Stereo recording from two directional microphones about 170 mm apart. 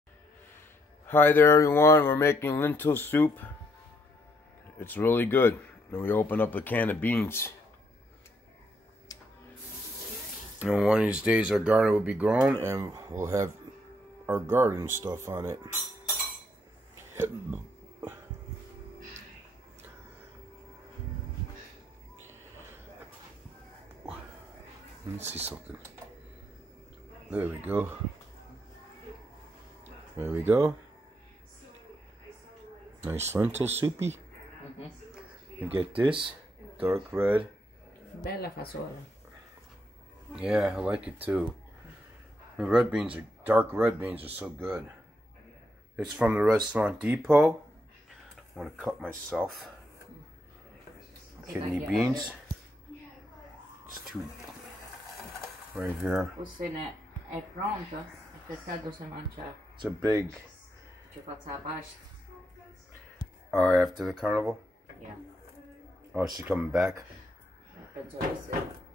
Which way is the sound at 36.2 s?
30° right (ahead or behind).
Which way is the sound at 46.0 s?
5° right (ahead or behind).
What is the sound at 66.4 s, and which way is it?
Speech, 10° right (ahead or behind).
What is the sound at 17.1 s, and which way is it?
Speech, 10° right (ahead or behind).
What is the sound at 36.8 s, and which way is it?
Speech, 15° right (ahead or behind).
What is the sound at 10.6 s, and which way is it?
Speech, 5° right (ahead or behind).